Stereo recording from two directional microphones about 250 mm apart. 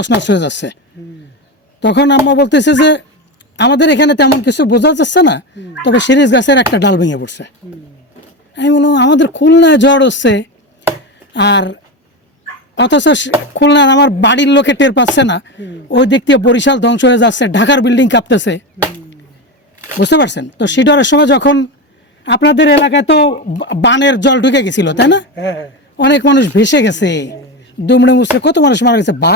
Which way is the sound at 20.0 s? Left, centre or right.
Left.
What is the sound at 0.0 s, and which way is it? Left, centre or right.
Speech, left.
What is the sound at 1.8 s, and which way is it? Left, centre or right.
Speech, left.